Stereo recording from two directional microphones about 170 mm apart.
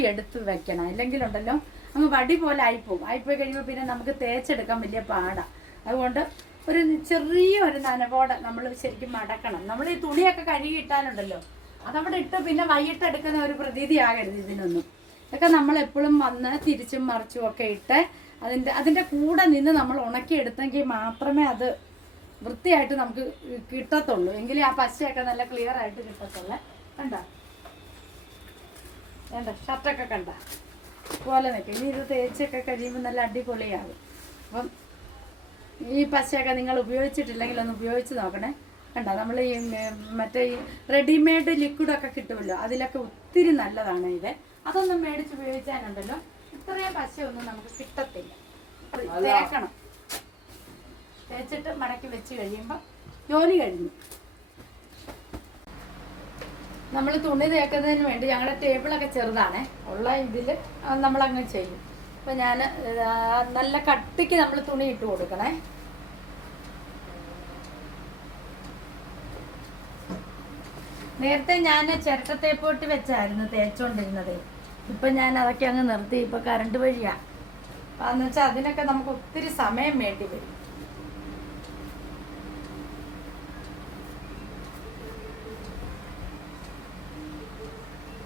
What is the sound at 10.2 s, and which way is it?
A woman's voice, 15° right (ahead or behind).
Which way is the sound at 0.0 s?
25° right (ahead or behind).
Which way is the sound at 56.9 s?
15° right (ahead or behind).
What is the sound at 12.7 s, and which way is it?
A woman's voice, 15° right (ahead or behind).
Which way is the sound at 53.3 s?
15° right (ahead or behind).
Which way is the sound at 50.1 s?
15° left (ahead or behind).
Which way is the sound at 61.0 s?
20° right (ahead or behind).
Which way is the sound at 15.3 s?
20° right (ahead or behind).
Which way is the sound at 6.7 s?
15° right (ahead or behind).